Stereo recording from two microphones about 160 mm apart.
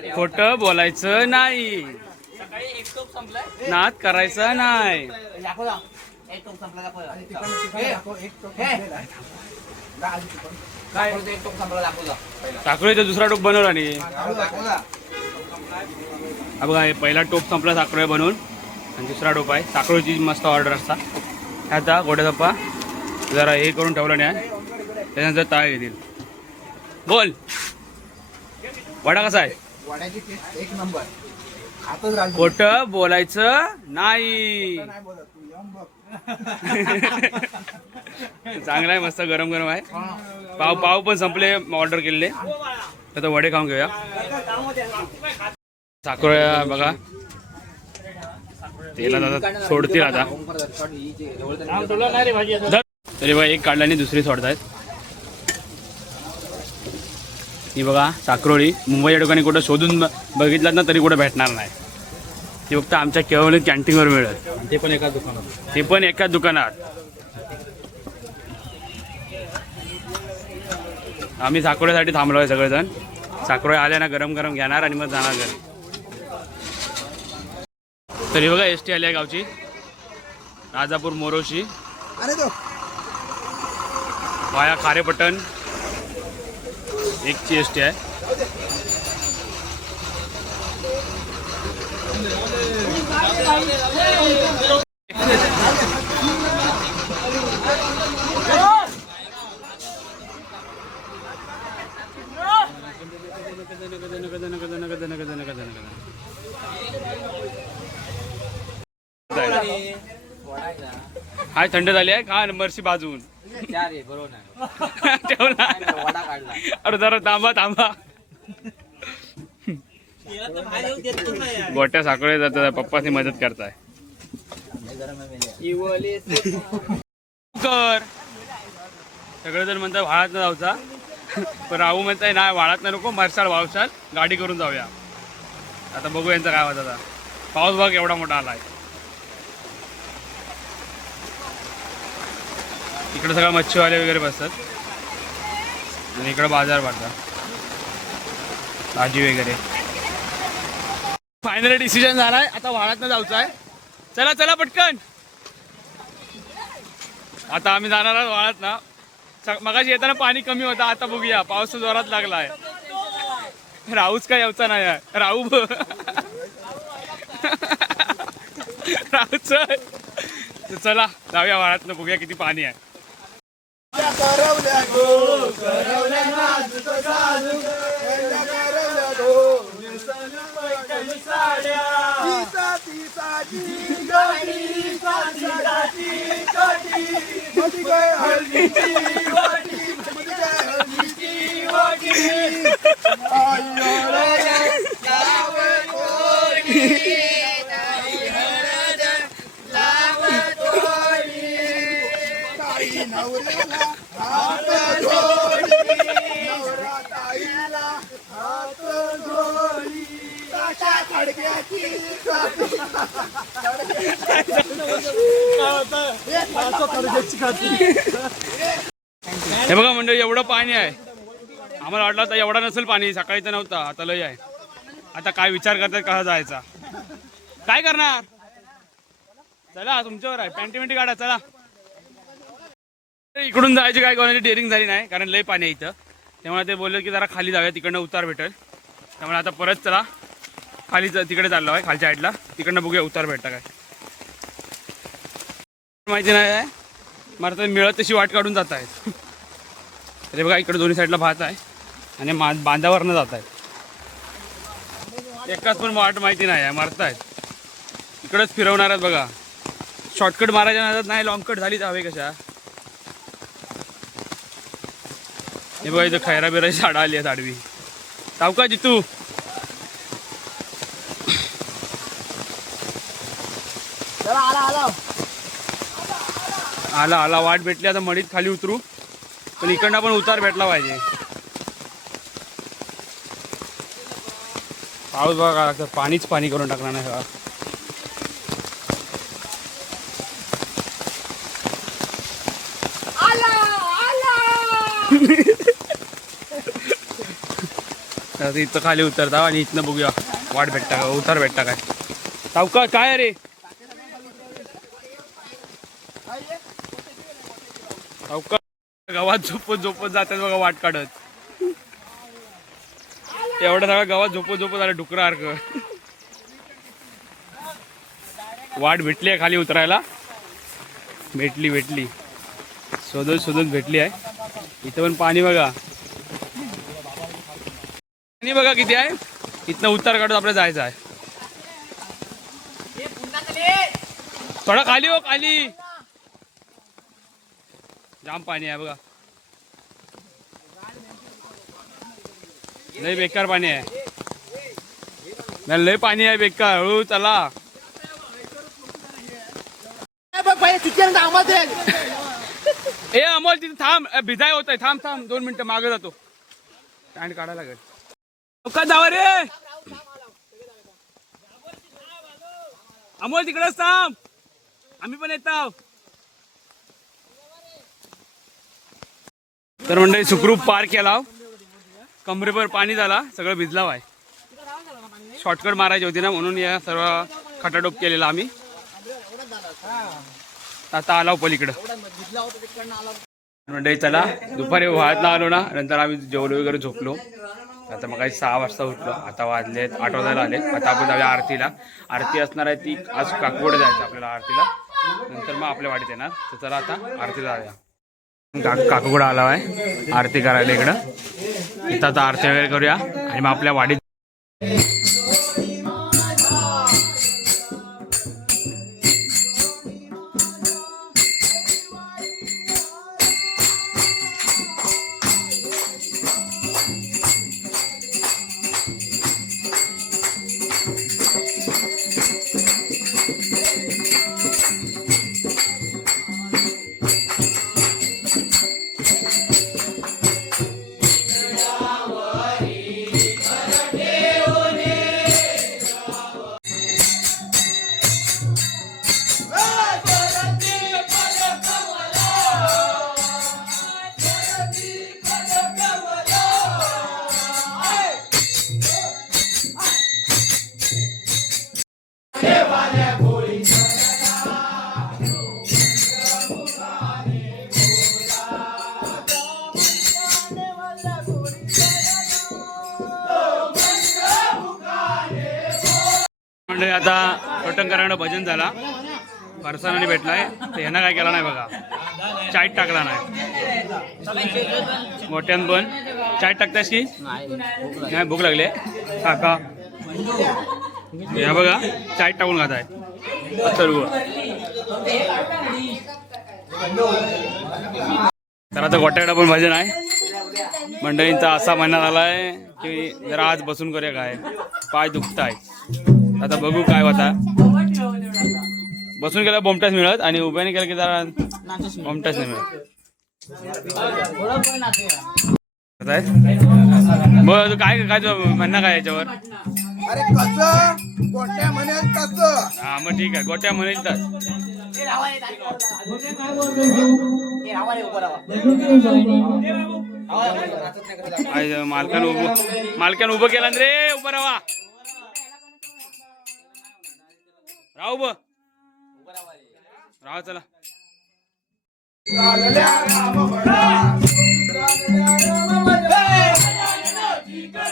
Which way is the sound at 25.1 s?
Centre (ahead or behind).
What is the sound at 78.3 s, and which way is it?
Speech, 5° left (ahead or behind).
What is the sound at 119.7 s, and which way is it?
Speech, 20° right (ahead or behind).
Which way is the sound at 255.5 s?
10° left (ahead or behind).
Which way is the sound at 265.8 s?
Centre (ahead or behind).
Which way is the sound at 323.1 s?
Centre (ahead or behind).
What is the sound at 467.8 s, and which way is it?
A man's voice, 5° right (ahead or behind).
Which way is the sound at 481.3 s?
Centre (ahead or behind).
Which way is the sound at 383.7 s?
5° right (ahead or behind).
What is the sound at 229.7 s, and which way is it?
Speech, 10° left (ahead or behind).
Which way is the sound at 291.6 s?
35° right (ahead or behind).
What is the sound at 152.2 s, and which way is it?
Speech, 15° right (ahead or behind).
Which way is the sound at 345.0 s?
5° right (ahead or behind).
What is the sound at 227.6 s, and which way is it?
Speech, 10° left (ahead or behind).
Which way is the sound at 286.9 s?
5° right (ahead or behind).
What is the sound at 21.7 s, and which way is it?
Speech, 10° right (ahead or behind).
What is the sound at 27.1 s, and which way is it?
Speech, centre (ahead or behind).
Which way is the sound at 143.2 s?
5° right (ahead or behind).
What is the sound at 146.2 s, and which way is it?
Speech, centre (ahead or behind).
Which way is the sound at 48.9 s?
15° right (ahead or behind).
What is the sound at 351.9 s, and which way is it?
Speech, 5° right (ahead or behind).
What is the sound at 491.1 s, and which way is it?
A man's voice, 5° right (ahead or behind).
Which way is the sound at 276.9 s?
15° right (ahead or behind).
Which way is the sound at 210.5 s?
35° right (ahead or behind).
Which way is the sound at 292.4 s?
10° right (ahead or behind).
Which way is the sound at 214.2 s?
50° left (ahead or behind).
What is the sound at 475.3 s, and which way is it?
A man's voice, centre (ahead or behind).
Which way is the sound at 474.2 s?
40° right (ahead or behind).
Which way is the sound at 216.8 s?
20° left (ahead or behind).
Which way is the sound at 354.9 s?
20° right (ahead or behind).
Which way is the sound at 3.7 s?
10° right (ahead or behind).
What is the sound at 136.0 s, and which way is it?
Speech, centre (ahead or behind).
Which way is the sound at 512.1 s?
5° right (ahead or behind).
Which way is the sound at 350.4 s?
25° right (ahead or behind).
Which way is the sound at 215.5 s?
35° left (ahead or behind).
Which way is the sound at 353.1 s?
5° right (ahead or behind).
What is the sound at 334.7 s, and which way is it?
Speech, 5° left (ahead or behind).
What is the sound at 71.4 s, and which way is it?
Speech, 5° left (ahead or behind).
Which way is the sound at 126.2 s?
45° right (ahead or behind).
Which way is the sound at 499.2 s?
10° right (ahead or behind).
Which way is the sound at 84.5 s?
Centre (ahead or behind).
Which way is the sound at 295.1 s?
25° right (ahead or behind).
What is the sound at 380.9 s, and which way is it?
Speech, 10° right (ahead or behind).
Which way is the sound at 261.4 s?
10° left (ahead or behind).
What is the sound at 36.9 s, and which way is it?
Speech, 5° right (ahead or behind).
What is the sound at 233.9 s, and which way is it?
A man's voice, 15° right (ahead or behind).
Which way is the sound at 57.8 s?
5° right (ahead or behind).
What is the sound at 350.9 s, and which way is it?
Speech, 20° right (ahead or behind).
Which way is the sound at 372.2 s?
Centre (ahead or behind).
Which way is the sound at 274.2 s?
15° right (ahead or behind).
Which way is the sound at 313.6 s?
Centre (ahead or behind).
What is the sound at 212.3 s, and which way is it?
Speech, 15° right (ahead or behind).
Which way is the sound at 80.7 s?
5° left (ahead or behind).